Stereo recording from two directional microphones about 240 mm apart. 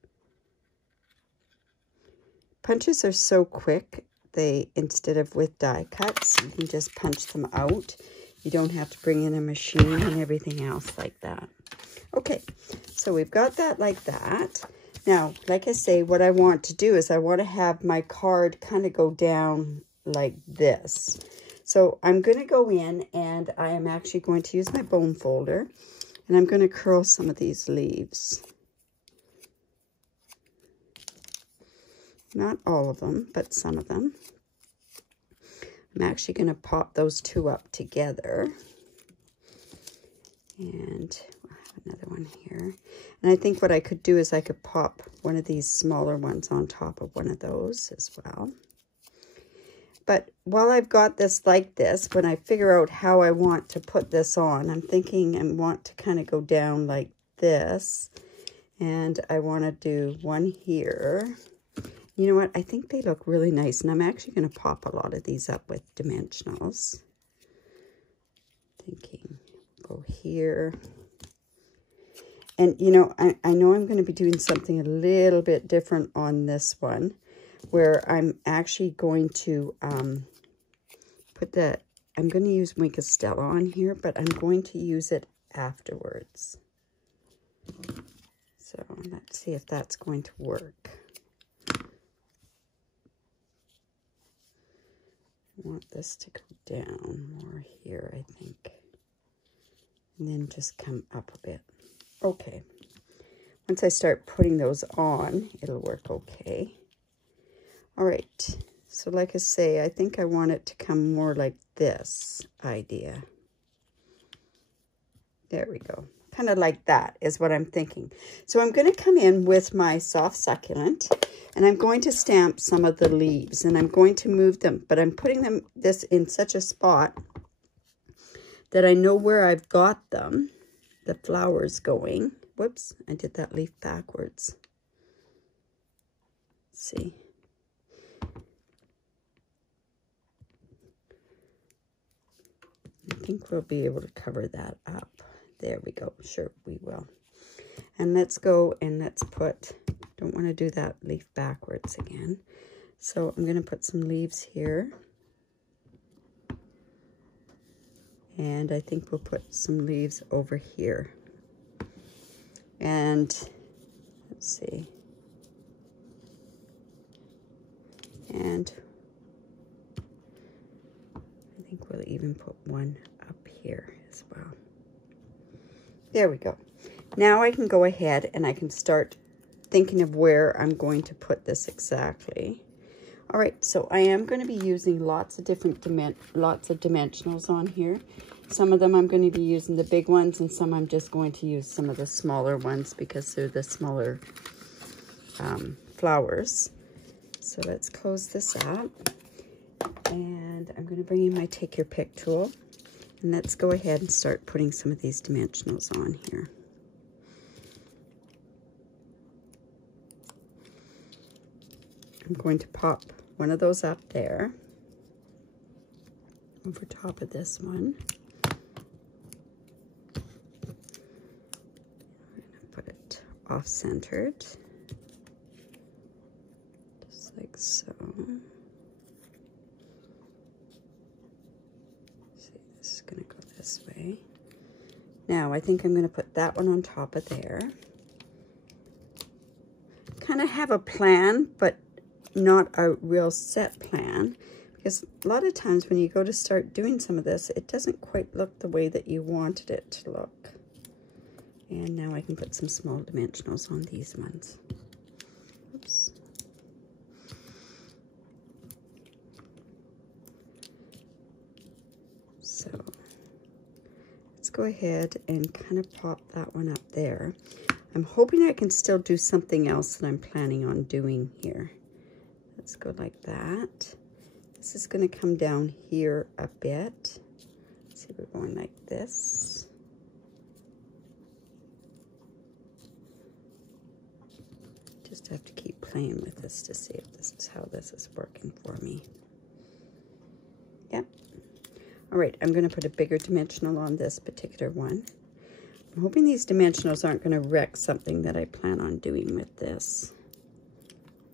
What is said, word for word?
Punches are so quick. They, instead of with die cuts, you can just punch them out. You don't have to bring in a machine and everything else like that. Okay, so we've got that like that. Now, like I say, what I want to do is I want to have my card kind of go down like this. So I'm going to go in and I am actually going to use my bone folder and I'm going to curl some of these leaves. Not all of them, but some of them. I'm actually going to pop those two up together. And we'll have another one here. And I think what I could do is I could pop one of these smaller ones on top of one of those as well. But while I've got this like this, when I figure out how I want to put this on, I'm thinking I want to kind of go down like this. And I want to do one here. You know what? I think they look really nice. And I'm actually going to pop a lot of these up with dimensionals. Thinking, go here. And, you know, I, I know I'm going to be doing something a little bit different on this one. Where I'm actually going to um, put the... I'm going to use Wink of Stella on here. But I'm going to use it afterwards. So, let's see if that's going to work. I want this to go down more here, I think. And then just come up a bit. Okay. Once I start putting those on, it'll work okay. All right. So like I say, I think I want it to come more like this idea. There we go. Kind of like that is what I'm thinking. So I'm going to come in with my soft succulent and I'm going to stamp some of the leaves and I'm going to move them, but I'm putting them this in such a spot that I know where I've got them, the flowers going. Whoops, I did that leaf backwards. Let's see. I think we'll be able to cover that up. There we go. Sure, we will. And let's go and let's put, don't want to do that leaf backwards again. So I'm going to put some leaves here. And I think we'll put some leaves over here. And let's see. And I think we'll even put one up here as well. There we go. Now I can go ahead and I can start thinking of where I'm going to put this exactly. All right, so I am going to be using lots of different dimen lots of dimensionals on here. Some of them I'm going to be using the big ones, and some I'm just going to use some of the smaller ones because they're the smaller um, flowers. So let's close this up, and I'm going to bring in my Take Your Pick tool, and let's go ahead and start putting some of these dimensionals on here. I'm going to pop one of those up there over top of this one. I'm going to put it off-centered, just like so. See, this is going to go this way. Now, I think I'm going to put that one on top of there. Kind of have a plan, but not a real set plan, because a lot of times when you go to start doing some of this, it doesn't quite look the way that you wanted it to look. And now I can put some small dimensionals on these ones. Oops. So let's go ahead and kind of pop that one up there. I'm hoping I can still do something else that I'm planning on doing here. Let's go like that. This is going to come down here a bit. See, we're going like this. Just have to keep playing with this to see if this is how this is working for me. Yep. All right, I'm going to put a bigger dimensional on this particular one. I'm hoping these dimensionals aren't going to wreck something that I plan on doing with this.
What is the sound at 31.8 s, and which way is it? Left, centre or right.
Speech, left.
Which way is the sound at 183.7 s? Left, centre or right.
Centre.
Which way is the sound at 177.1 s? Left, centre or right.
Centre.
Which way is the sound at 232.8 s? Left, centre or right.
Left.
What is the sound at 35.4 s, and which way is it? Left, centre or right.
Speech, left.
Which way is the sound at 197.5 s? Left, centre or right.
Left.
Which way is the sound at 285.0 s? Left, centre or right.
Left.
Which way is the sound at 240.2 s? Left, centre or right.
Centre.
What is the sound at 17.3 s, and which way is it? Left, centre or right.
Speech, left.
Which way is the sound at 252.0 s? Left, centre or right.
Left.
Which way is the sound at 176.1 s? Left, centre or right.
Left.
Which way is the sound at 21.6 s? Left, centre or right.
Left.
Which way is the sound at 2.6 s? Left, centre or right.
Left.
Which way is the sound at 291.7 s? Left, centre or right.
Left.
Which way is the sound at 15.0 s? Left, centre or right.
Left.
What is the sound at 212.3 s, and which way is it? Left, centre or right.
Speech, left.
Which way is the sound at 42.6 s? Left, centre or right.
Left.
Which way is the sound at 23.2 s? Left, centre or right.
Left.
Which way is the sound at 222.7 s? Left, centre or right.
Left.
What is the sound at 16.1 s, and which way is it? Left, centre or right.
Speech, left.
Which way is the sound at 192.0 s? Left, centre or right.
Centre.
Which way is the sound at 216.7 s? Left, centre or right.
Left.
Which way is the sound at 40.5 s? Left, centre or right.
Left.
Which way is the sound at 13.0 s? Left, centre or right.
Left.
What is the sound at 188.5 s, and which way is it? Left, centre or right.
Speech, right.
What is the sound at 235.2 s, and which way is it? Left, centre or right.
Speech, centre.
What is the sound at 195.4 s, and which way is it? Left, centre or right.
Speech, centre.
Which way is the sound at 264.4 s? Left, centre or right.
Left.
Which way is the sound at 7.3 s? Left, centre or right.
Centre.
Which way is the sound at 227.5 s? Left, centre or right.
Left.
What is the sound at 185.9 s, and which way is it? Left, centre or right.
Speech, right.